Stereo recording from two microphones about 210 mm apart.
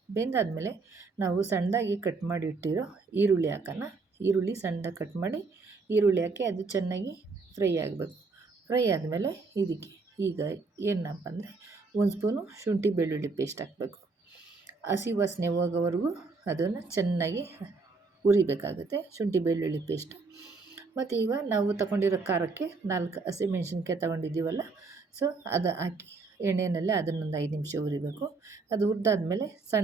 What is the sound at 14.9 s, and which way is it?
Speech, 10° right (ahead or behind).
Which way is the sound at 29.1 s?
15° right (ahead or behind).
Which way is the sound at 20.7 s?
15° right (ahead or behind).